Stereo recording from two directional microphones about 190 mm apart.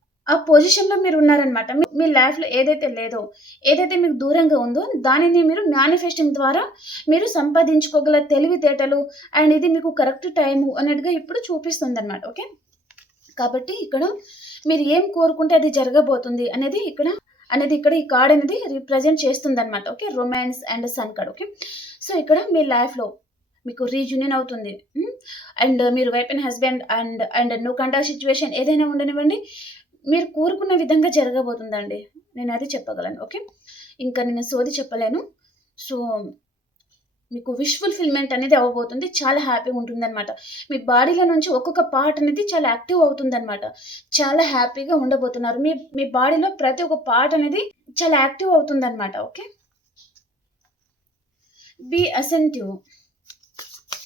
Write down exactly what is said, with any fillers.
ఆ పొజిషన్‌లో మీరున్నారనమాట. మీ మీ లైఫ్‌లో ఏదైతే లేదో, ఏదైతే మీకు దూరంగా ఉందో దానిని మీరు మేనిఫెస్టింగ్ ద్వారా మీరు సంపాదించుకోగల తెలివితేటలు అండ్ ఇది మీకు కరెక్ట్ టైము అన్నట్టుగా ఇప్పుడు చూపిస్తుందనమాట. ఓకే. కాబట్టి ఇక్కడ మీరు ఏం కోరుకుంటే అది జరగబోతుంది అనేది ఇక్కడ అనేది ఇక్కడ ఈ కార్డ్ అనేది represent చేస్తుందనమాట. Okay. Romance and sun card. Okay. So ఇక్కడ మీ లైఫ్‌లో మీకు రీయూనియన్ అవుతుంది. అండ్ మీరు wife and husband and and no contact situation ఏదైనా ఉండనివ్వండి, మీరు కోరుకున్న విధంగా జరగబోతుందండి. నేను అది చెప్పగలను. ఓకే. ఇంకా నేను సోది చెప్పలేను. సో మీకు విష్ ఫుల్ఫిల్మెంట్ అనేది అవ్వబోతుంది. చాలా హ్యాపీగా ఉంటుందన్నమాట. మీ బాడీలో నుంచి ఒక్కొక్క పార్ట్ అనేది చాలా యాక్టివ్ అవుతుందన్నమాట. చాలా హ్యాపీగా ఉండబోతున్నారు. మీ మీ బాడీలో ప్రతి ఒక్క పార్ట్ అనేది చాలా యాక్టివ్ అవుతుందన్నమాట. ఓకే. బీ అసెంటివ్.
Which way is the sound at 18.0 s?
25° left (ahead or behind).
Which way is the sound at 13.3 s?
25° left (ahead or behind).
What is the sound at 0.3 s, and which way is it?
A woman's voice, 20° left (ahead or behind).